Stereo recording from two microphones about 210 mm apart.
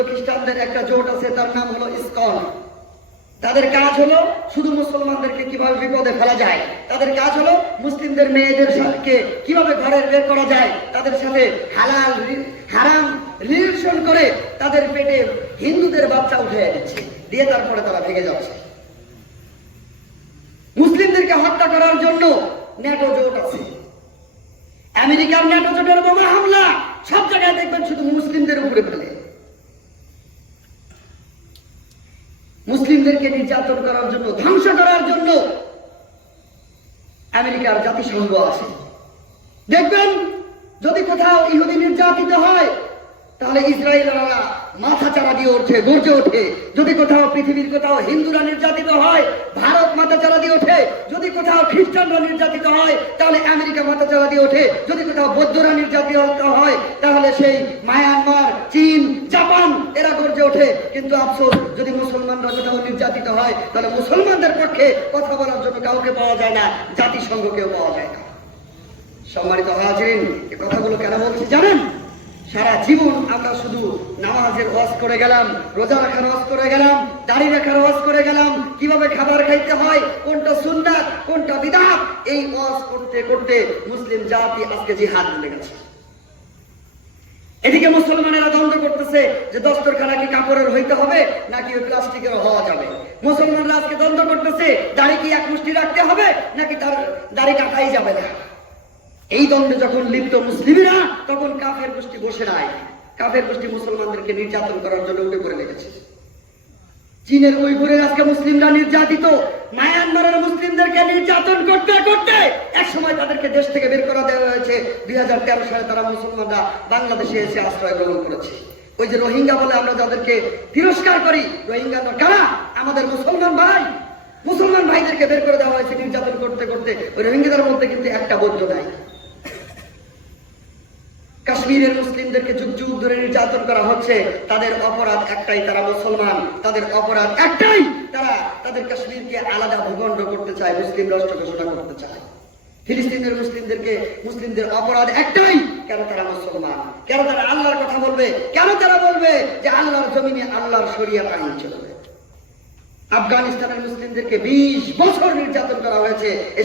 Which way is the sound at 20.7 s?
50° right (ahead or behind).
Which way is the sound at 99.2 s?
50° right (ahead or behind).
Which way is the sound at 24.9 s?
50° right (ahead or behind).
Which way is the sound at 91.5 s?
50° right (ahead or behind).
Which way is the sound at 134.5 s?
50° right (ahead or behind).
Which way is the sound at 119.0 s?
50° right (ahead or behind).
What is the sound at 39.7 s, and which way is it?
A man's voice, 50° right (ahead or behind).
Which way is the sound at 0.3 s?
50° right (ahead or behind).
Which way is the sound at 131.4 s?
50° right (ahead or behind).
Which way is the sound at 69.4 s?
50° right (ahead or behind).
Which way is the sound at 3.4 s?
50° right (ahead or behind).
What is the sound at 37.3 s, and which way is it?
A man's voice, 50° right (ahead or behind).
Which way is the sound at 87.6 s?
50° right (ahead or behind).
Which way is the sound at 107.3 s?
50° right (ahead or behind).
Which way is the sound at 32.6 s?
50° right (ahead or behind).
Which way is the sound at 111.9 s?
50° right (ahead or behind).